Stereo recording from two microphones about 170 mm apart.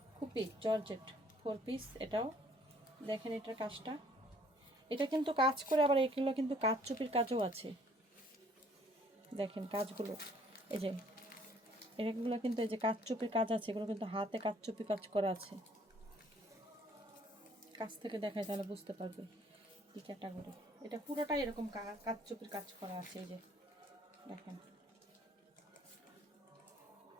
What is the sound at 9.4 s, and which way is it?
Speech, 35° right (ahead or behind).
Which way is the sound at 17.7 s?
25° right (ahead or behind).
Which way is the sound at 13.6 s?
30° right (ahead or behind).